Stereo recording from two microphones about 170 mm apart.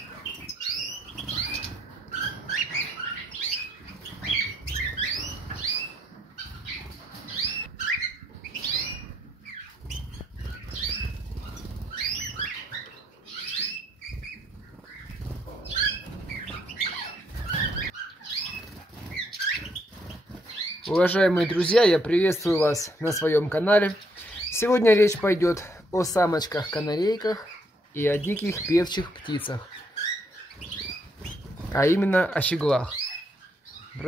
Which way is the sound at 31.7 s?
15° left (ahead or behind).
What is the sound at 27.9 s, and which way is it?
Speech, 15° left (ahead or behind).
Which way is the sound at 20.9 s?
5° left (ahead or behind).